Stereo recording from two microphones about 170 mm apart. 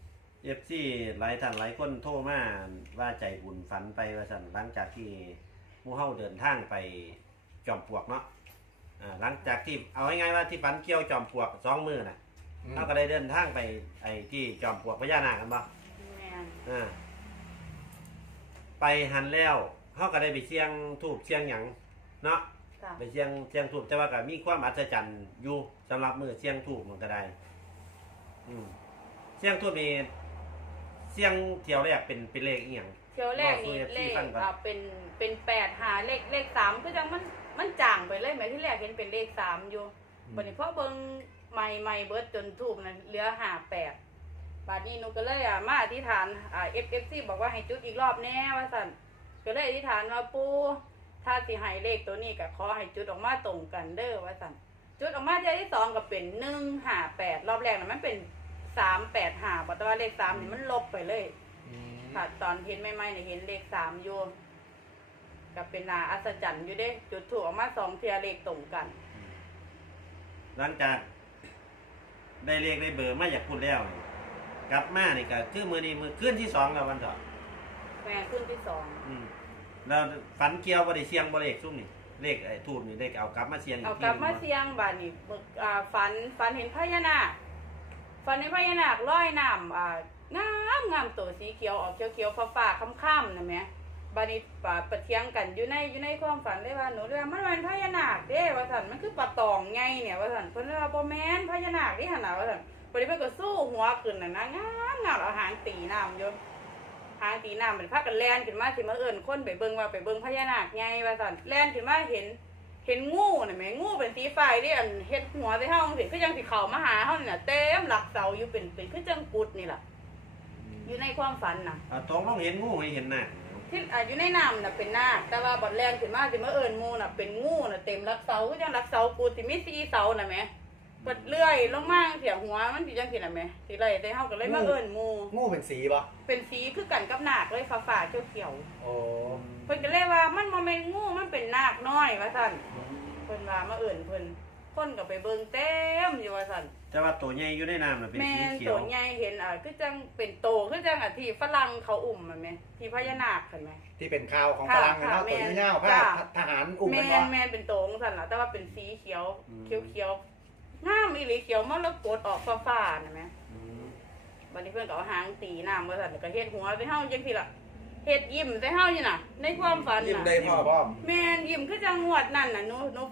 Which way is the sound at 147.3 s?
80° right.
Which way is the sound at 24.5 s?
70° right (ahead or behind).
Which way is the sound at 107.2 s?
10° right (ahead or behind).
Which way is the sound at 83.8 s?
15° right (ahead or behind).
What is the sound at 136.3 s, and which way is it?
A woman's voice, 15° right (ahead or behind).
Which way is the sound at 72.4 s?
70° right (ahead or behind).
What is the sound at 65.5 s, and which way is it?
A woman's voice, 15° right (ahead or behind).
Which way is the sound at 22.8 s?
15° right (ahead or behind).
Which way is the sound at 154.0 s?
50° right (ahead or behind).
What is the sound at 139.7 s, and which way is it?
A woman's voice, 10° right (ahead or behind).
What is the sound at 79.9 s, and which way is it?
A man's voice, 85° right.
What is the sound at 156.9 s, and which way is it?
A woman's voice, 15° right (ahead or behind).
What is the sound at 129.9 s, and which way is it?
A woman's voice, 5° right (ahead or behind).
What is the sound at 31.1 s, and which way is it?
Speech, 70° right (ahead or behind).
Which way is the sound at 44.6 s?
20° right (ahead or behind).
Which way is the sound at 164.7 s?
10° right (ahead or behind).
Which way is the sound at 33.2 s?
15° right (ahead or behind).